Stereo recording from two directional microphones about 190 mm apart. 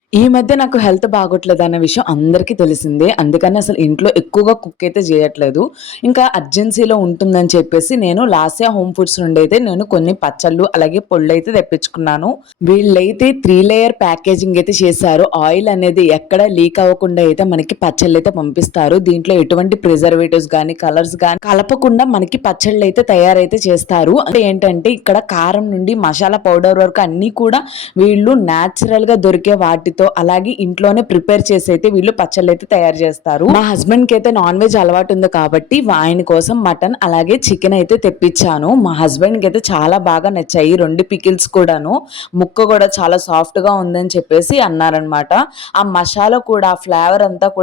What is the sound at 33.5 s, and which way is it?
A woman's voice, 45° left (ahead or behind).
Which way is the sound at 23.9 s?
30° left (ahead or behind).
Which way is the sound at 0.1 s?
40° left (ahead or behind).